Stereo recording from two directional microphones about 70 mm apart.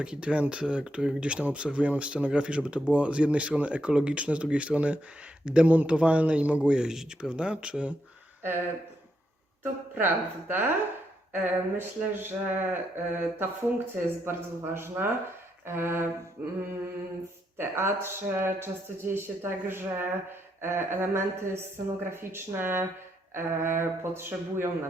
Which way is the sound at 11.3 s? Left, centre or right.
Right.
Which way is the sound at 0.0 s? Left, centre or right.
Centre.